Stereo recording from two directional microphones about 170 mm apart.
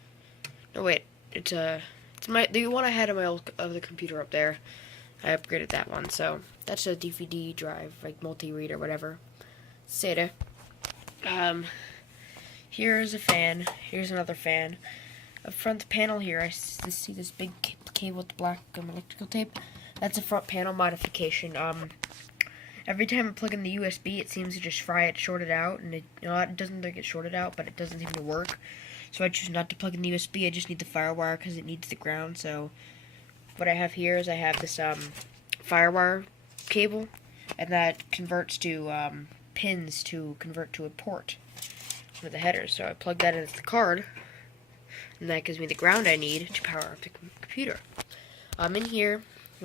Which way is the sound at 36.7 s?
5° left (ahead or behind).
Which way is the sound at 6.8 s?
20° left (ahead or behind).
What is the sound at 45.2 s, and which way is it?
Speech, 5° left (ahead or behind).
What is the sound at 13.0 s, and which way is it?
Speech, 15° left (ahead or behind).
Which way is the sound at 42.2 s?
15° left (ahead or behind).